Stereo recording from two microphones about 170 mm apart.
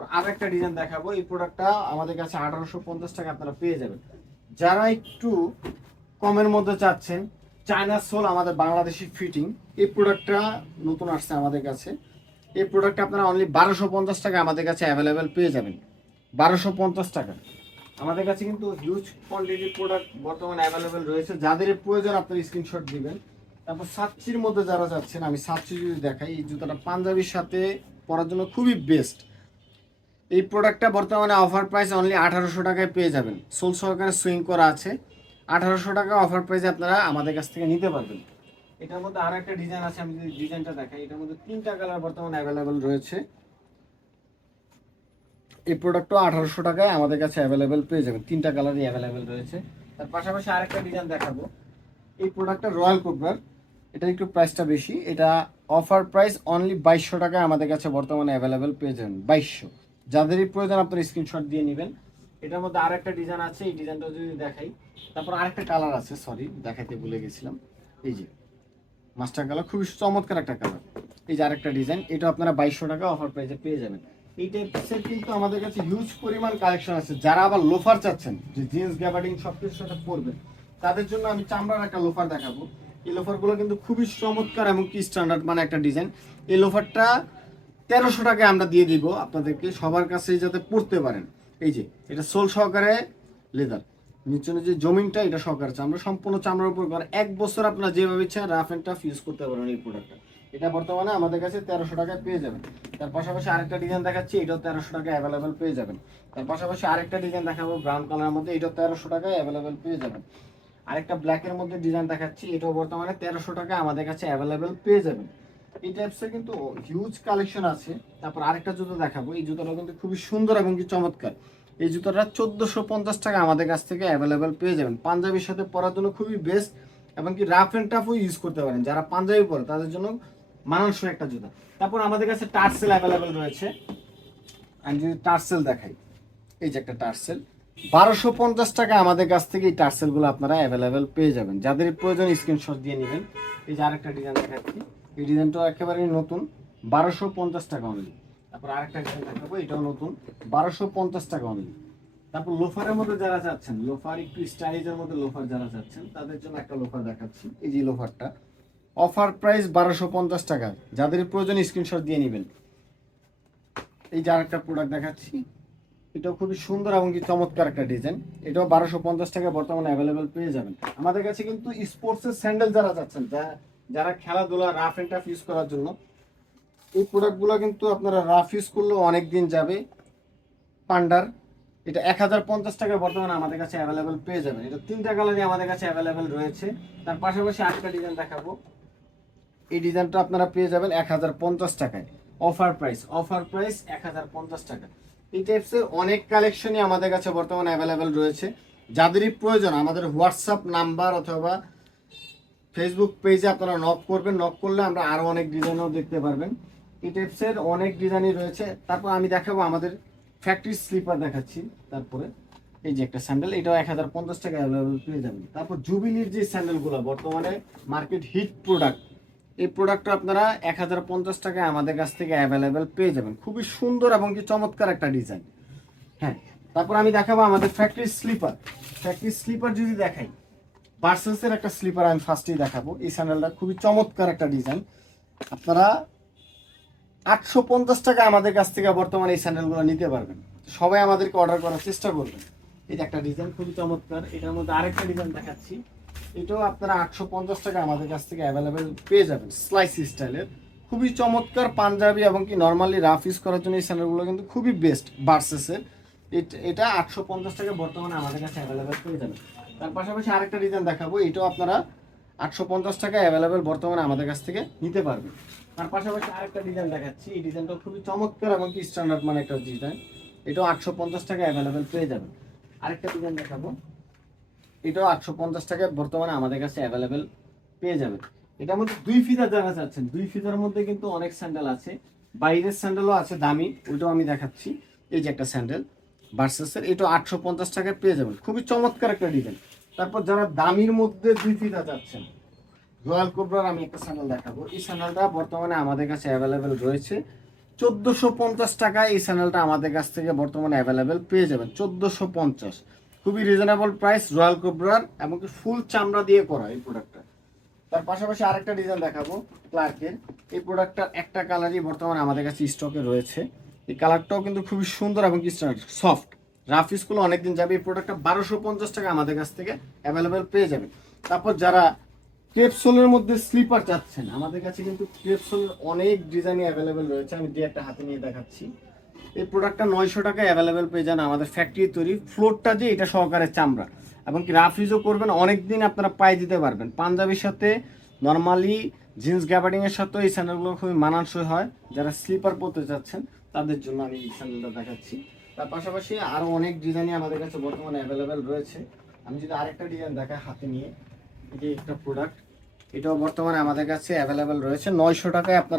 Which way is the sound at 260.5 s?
Centre (ahead or behind).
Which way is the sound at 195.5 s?
Centre (ahead or behind).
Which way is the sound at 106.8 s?
10° left (ahead or behind).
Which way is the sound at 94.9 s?
5° left (ahead or behind).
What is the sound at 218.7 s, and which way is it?
A man's voice, 15° left (ahead or behind).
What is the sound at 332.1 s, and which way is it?
Speech, 5° left (ahead or behind).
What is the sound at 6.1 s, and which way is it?
A man's voice, 5° left (ahead or behind).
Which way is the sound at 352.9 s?
10° left (ahead or behind).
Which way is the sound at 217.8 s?
Centre (ahead or behind).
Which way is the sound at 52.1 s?
10° right (ahead or behind).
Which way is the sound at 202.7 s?
Centre (ahead or behind).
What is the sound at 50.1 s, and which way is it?
Speech, centre (ahead or behind).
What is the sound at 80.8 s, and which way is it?
A man's voice, centre (ahead or behind).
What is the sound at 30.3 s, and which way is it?
Speech, centre (ahead or behind).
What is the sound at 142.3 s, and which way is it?
Speech, 5° right (ahead or behind).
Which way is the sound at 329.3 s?
10° left (ahead or behind).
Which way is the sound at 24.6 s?
Centre (ahead or behind).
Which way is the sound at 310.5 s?
5° right (ahead or behind).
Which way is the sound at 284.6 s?
5° left (ahead or behind).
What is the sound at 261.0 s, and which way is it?
Speech, 5° right (ahead or behind).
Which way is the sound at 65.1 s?
Centre (ahead or behind).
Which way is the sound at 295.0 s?
Centre (ahead or behind).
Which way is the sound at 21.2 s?
5° right (ahead or behind).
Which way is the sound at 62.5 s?
5° left (ahead or behind).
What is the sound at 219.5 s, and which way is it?
Speech, centre (ahead or behind).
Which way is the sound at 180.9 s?
Centre (ahead or behind).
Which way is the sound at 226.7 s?
5° right (ahead or behind).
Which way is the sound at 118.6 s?
10° left (ahead or behind).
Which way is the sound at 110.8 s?
Centre (ahead or behind).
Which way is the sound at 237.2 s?
20° right (ahead or behind).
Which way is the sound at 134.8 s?
15° right (ahead or behind).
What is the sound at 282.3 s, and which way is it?
Speech, centre (ahead or behind).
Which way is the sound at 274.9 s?
10° right (ahead or behind).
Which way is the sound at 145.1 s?
5° right (ahead or behind).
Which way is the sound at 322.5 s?
30° left (ahead or behind).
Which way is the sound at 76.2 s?
5° right (ahead or behind).